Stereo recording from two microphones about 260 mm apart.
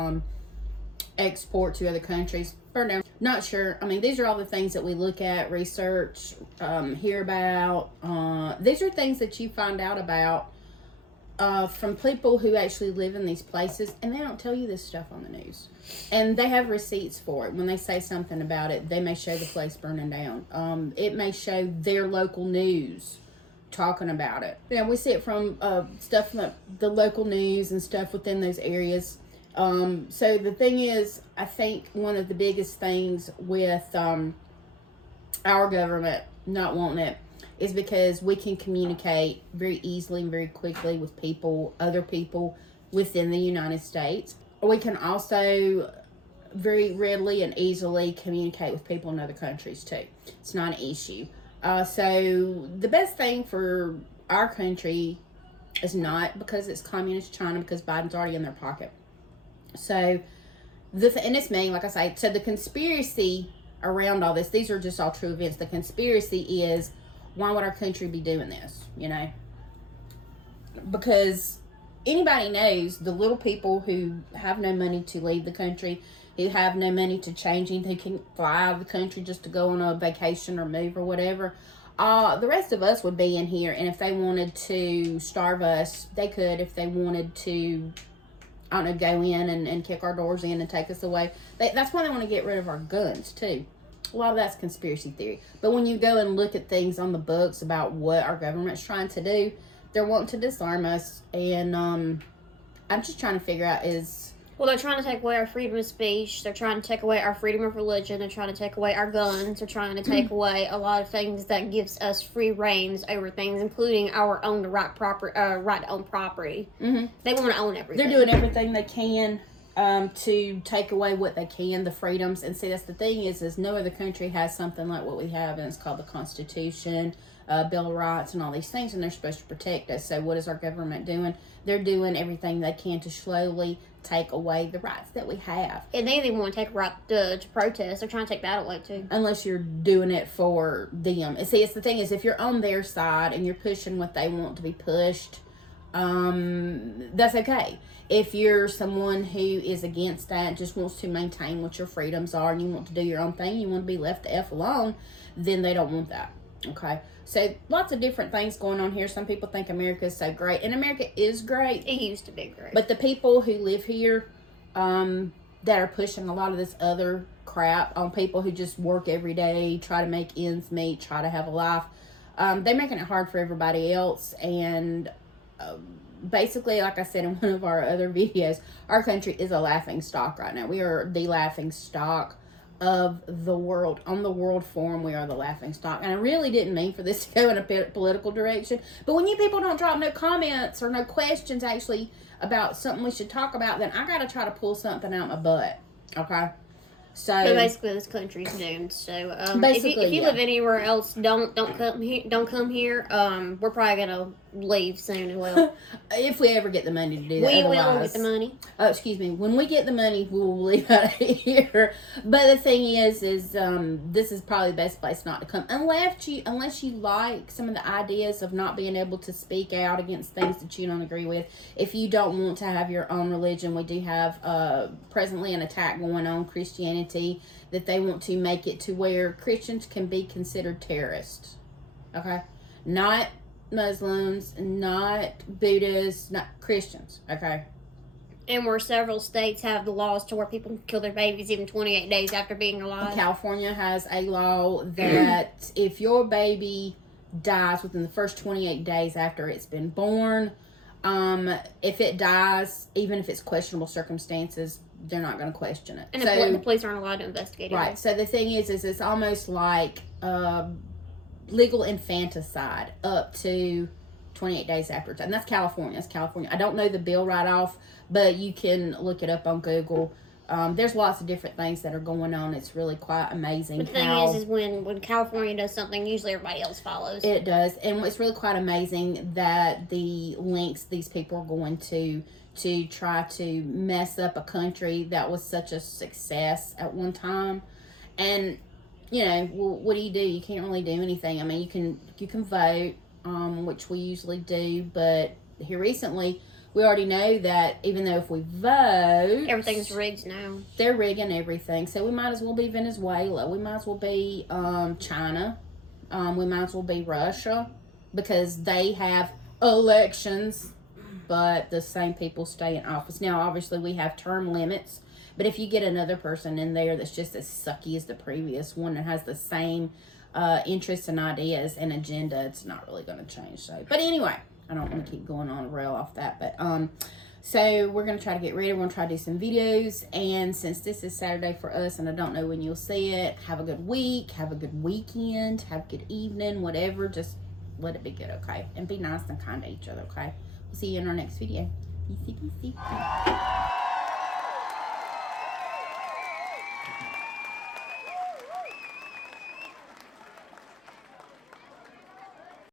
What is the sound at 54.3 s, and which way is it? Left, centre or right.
Speech, centre.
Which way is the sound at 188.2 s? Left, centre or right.
Centre.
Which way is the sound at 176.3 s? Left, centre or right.
Centre.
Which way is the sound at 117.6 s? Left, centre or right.
Centre.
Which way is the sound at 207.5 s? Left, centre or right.
Centre.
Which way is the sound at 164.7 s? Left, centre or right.
Centre.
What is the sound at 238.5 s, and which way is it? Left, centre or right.
A woman's voice, centre.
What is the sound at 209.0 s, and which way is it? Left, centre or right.
A woman's voice, centre.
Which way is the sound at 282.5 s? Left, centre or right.
Centre.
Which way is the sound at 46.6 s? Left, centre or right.
Centre.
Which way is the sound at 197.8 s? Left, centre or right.
Centre.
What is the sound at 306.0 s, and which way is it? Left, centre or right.
A woman's voice, centre.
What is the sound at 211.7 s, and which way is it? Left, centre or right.
Speech, centre.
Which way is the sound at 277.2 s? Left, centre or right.
Centre.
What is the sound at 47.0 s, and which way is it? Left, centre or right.
Speech, centre.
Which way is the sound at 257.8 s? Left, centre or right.
Centre.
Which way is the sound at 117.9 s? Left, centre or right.
Centre.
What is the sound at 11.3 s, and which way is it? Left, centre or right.
Speech, centre.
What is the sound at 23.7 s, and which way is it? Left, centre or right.
A woman's voice, centre.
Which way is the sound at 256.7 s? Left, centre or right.
Centre.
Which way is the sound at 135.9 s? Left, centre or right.
Centre.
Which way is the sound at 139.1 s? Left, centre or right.
Centre.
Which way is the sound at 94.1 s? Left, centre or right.
Centre.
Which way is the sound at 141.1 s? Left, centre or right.
Centre.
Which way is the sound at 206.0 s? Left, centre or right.
Centre.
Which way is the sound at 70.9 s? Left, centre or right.
Centre.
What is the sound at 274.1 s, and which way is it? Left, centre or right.
A woman's voice, centre.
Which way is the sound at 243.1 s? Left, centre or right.
Centre.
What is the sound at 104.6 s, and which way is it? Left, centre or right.
A woman's voice, centre.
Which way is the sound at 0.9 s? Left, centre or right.
Centre.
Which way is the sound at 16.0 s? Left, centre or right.
Centre.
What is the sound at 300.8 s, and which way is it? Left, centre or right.
A woman's voice, centre.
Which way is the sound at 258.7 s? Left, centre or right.
Centre.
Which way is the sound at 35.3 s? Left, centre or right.
Centre.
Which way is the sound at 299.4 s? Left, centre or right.
Centre.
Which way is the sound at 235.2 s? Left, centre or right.
Centre.